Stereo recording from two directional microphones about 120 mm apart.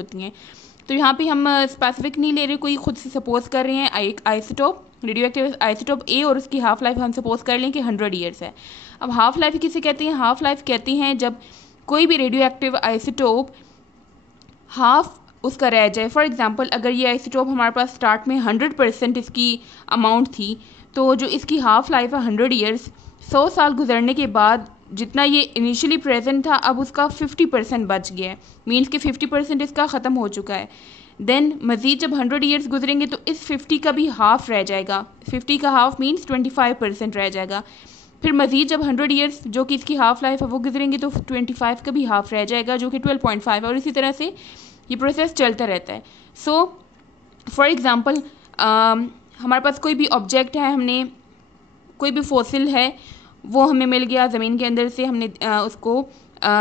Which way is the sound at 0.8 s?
25° left (ahead or behind).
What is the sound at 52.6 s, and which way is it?
A woman's voice, 20° left (ahead or behind).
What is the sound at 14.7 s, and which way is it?
A woman's voice, 20° left (ahead or behind).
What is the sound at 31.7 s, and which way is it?
A woman's voice, 15° left (ahead or behind).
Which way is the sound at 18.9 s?
20° left (ahead or behind).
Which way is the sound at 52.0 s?
35° left (ahead or behind).